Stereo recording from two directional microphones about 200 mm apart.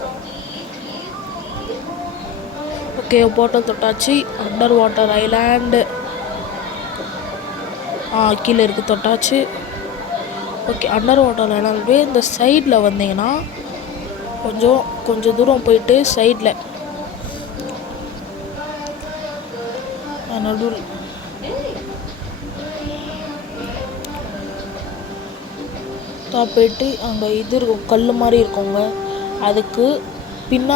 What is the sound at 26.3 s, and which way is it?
Speech, 30° left (ahead or behind).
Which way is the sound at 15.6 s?
35° left (ahead or behind).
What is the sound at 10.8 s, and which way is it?
Speech, 35° left (ahead or behind).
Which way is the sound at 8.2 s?
35° left (ahead or behind).